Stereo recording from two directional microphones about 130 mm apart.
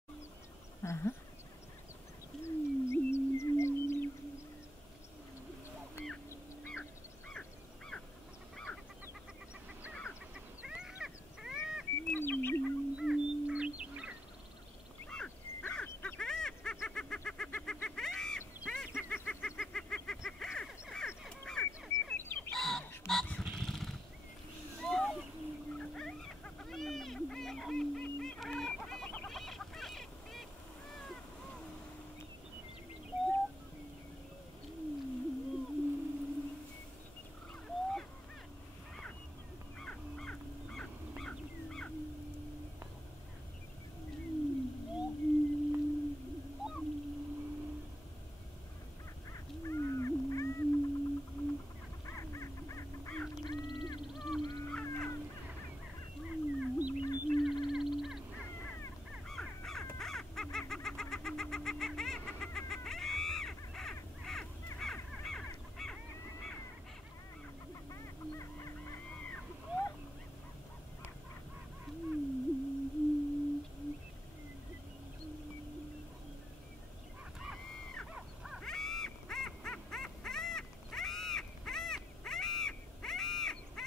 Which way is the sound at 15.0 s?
10° left (ahead or behind).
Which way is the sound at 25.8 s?
5° left (ahead or behind).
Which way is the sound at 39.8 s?
5° left (ahead or behind).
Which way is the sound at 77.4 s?
Centre (ahead or behind).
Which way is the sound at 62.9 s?
5° left (ahead or behind).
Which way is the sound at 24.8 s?
5° left (ahead or behind).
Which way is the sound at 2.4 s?
20° left (ahead or behind).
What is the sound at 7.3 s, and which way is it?
Crow, 5° left (ahead or behind).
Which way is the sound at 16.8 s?
5° left (ahead or behind).